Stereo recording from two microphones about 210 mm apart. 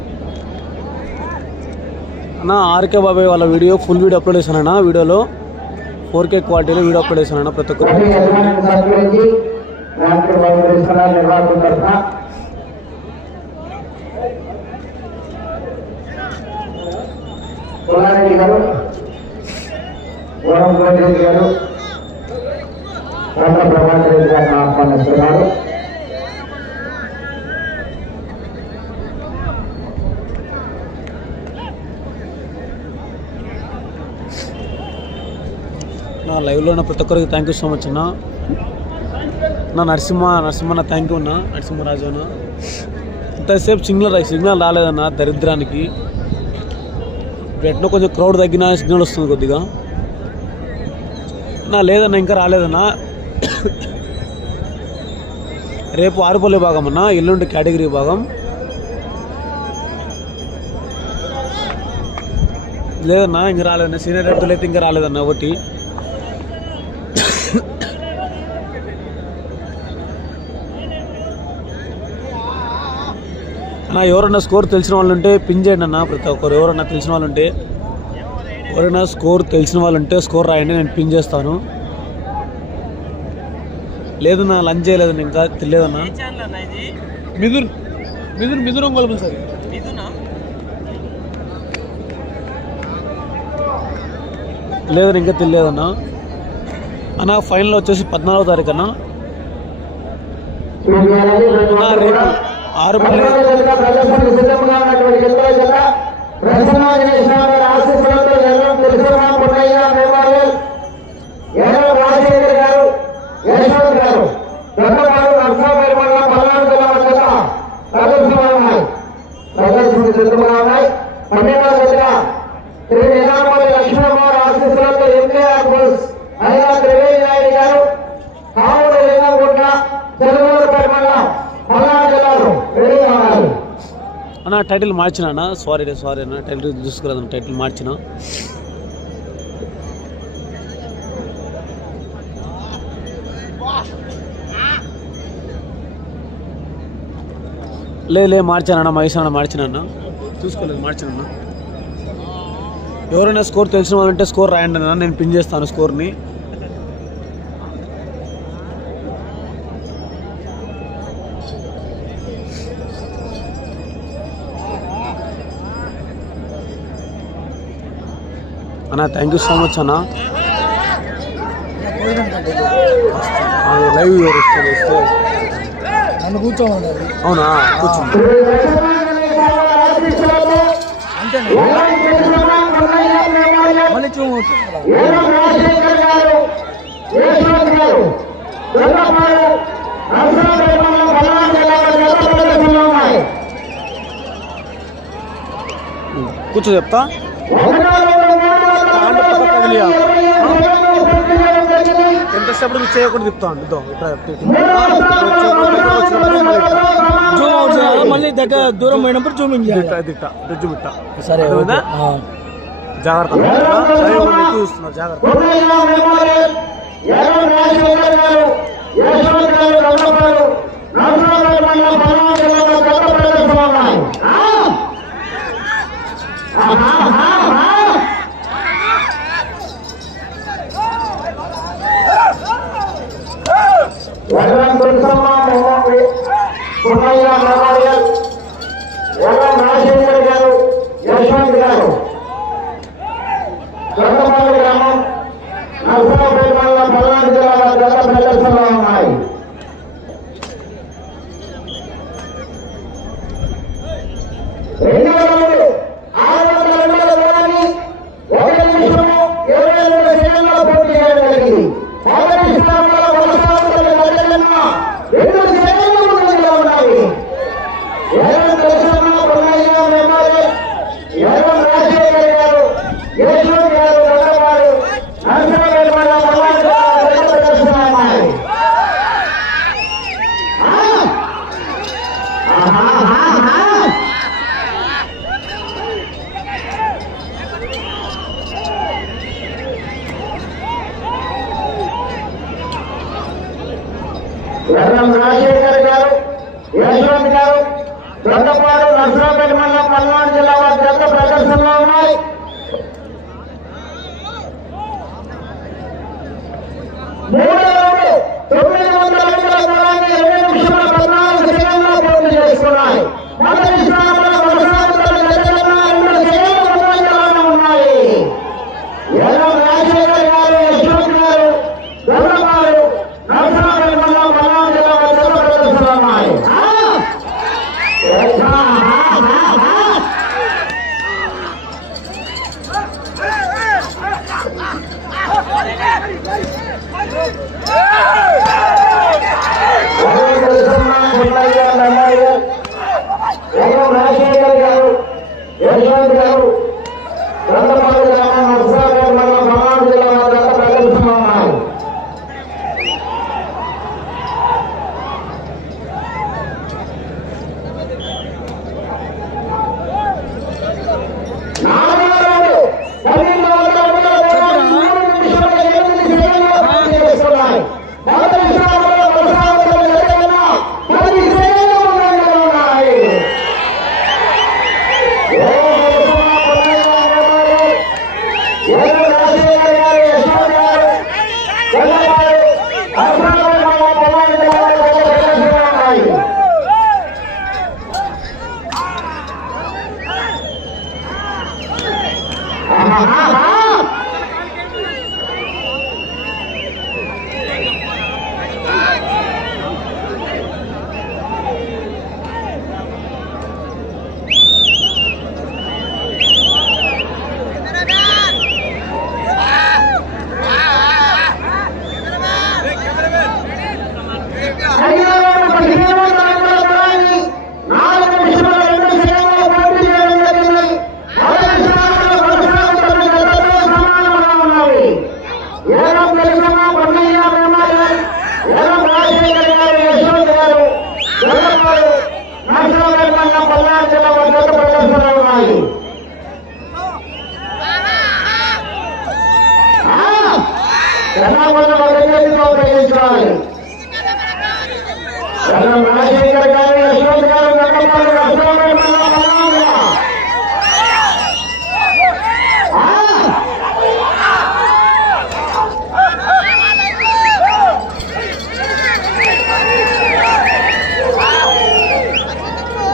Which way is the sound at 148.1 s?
25° left (ahead or behind).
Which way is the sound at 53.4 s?
25° left (ahead or behind).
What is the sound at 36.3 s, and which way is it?
A man's voice, 35° left (ahead or behind).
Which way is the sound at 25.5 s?
55° right (ahead or behind).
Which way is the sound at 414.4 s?
55° right (ahead or behind).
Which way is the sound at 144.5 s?
35° left (ahead or behind).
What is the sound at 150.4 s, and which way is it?
Speech, 45° left (ahead or behind).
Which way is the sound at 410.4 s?
55° right (ahead or behind).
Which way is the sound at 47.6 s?
35° left (ahead or behind).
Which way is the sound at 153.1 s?
35° left (ahead or behind).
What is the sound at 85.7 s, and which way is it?
Speech, 50° left (ahead or behind).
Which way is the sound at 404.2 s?
Centre (ahead or behind).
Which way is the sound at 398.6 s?
55° right (ahead or behind).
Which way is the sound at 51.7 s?
30° left (ahead or behind).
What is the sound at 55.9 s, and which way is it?
A man's voice, 35° left (ahead or behind).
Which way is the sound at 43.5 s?
30° left (ahead or behind).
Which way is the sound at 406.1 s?
5° left (ahead or behind).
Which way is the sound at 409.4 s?
50° right (ahead or behind).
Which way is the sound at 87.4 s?
40° left (ahead or behind).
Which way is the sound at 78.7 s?
35° left (ahead or behind).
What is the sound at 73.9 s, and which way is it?
Speech, 30° left (ahead or behind).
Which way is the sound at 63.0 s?
30° left (ahead or behind).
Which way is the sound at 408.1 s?
55° right (ahead or behind).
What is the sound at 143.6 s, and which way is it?
Vehicle, 30° left (ahead or behind).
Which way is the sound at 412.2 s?
55° right (ahead or behind).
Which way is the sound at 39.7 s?
15° left (ahead or behind).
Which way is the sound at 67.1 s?
45° left (ahead or behind).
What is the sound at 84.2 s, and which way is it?
A man's voice, 35° left (ahead or behind).